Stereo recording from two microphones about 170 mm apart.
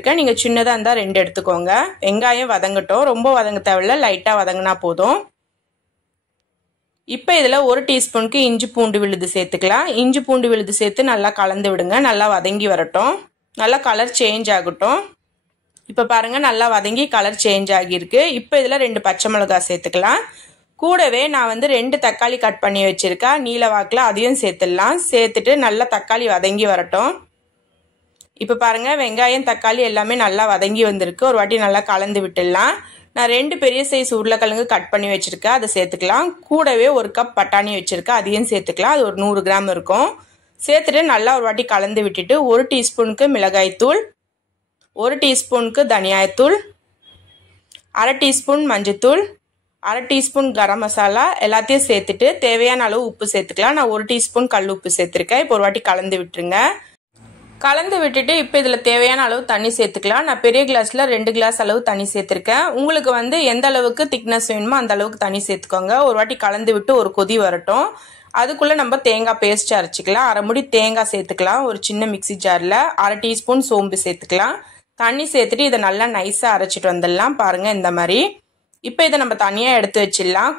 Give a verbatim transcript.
நீங்க சின்னதா இருந்தா ரெண்டு எடுத்துக்கோங்க. வெங்காயம் வதங்கட்டும், ரொம்ப வதங்க தேவையில்ல, லைட்டா வதங்கினா போதும். இப்போ இதுல ஒரு டீஸ்பூனுக்கு இஞ்சி பூண்டு விழுது சேர்த்துக்கலாம். இஞ்சி பூண்டு விழுது சேர்த்து நல்லா கலந்து விடுங்க. நல்லா வதங்கி வரட்டும், நல்லா கலர் சேஞ்ச் ஆகட்டும். இப்போ பாருங்க நல்லா வதங்கி கலர் சேஞ்ச் ஆகியிருக்கு. இப்போ இதுல ரெண்டு பச்சை மிளகாய் சேர்த்துக்கலாம். கூடவே நான் வந்து ரெண்டு தக்காளி கட் பண்ணி வச்சிருக்கேன் நீல வாக்கில், அதையும் சேர்த்துடலாம். சேர்த்துட்டு நல்லா தக்காளி வதங்கி வரட்டும். இப்போ பாருங்க வெங்காயம் தக்காளி எல்லாமே நல்லா வதங்கி வந்திருக்கு. ஒரு வாட்டி நல்லா கலந்து விட்டுடலாம். நான் ரெண்டு பெரிய சைஸ் உருளைக்கிழங்கு கட் பண்ணி வச்சிருக்கேன், அதை சேர்த்துக்கலாம். கூடவே ஒரு கப் பட்டாணி வச்சிருக்கேன், அதையும் சேர்த்துக்கலாம். அது ஒரு நூறு கிராம் இருக்கும். சேர்த்துட்டு நல்லா ஒரு வாட்டி கலந்து விட்டுட்டு ஒரு டீஸ்பூனுக்கு மிளகாய்த்தூள், ஒரு டீஸ்பூனுக்கு தனியாத்தூள், அரை டீஸ்பூன் மஞ்சத்தூள், அரை டீஸ்பூன் கரம் மசாலா எல்லாத்தையும் சேர்த்துட்டு தேவையான அளவு உப்பு சேர்த்துக்கலாம். நான் ஒரு டீஸ்பூன் கல் உப்பு சேர்த்துருக்கேன். இப்போ ஒரு வாட்டி கலந்து விட்டுருங்க. கலந்து விட்டுட்டு இப்போ இதில் தேவையான அளவு தண்ணி சேர்த்துக்கலாம். நான் பெரிய கிளாஸில் ரெண்டு கிளாஸ் அளவு தண்ணி சேர்த்துருக்கேன். உங்களுக்கு வந்து எந்த அளவுக்கு திக்னஸ் வேணுமோ அந்த அளவுக்கு தண்ணி சேர்த்துக்கோங்க. ஒரு வாட்டி கலந்து விட்டு ஒரு கொதி வரட்டும். அதுக்குள்ளே நம்ம தேங்காய் பேஸ்ட் அரைச்சிக்கலாம். அரை முடி தேங்காய் சேர்த்துக்கலாம் ஒரு சின்ன மிக்சி ஜாரில். அரை டீஸ்பூன் சோம்பு சேர்த்துக்கலாம். தண்ணி சேர்த்துட்டு இதை நல்லா நைஸாக அரைச்சிட்டு வந்துடலாம். பாருங்கள் இந்த மாதிரி. இப்போ இதை நம்ம தனியாக எடுத்து வச்சிடலாம்.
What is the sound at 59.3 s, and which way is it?
Speech, centre (ahead or behind).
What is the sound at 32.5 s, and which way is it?
Speech, 35° right (ahead or behind).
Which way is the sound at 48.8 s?
Centre (ahead or behind).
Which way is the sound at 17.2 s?
Centre (ahead or behind).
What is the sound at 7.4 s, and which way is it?
A woman's voice, centre (ahead or behind).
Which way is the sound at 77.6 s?
30° right (ahead or behind).